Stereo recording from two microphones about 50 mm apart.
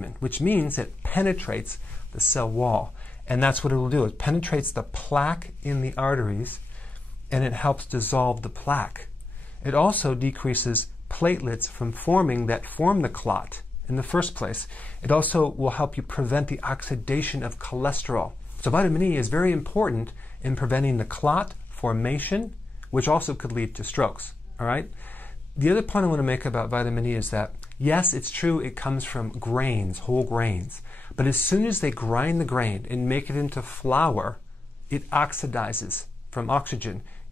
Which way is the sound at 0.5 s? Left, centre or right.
Left.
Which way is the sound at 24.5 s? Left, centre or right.
Left.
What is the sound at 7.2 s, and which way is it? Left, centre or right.
Speech, left.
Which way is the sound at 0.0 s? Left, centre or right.
Left.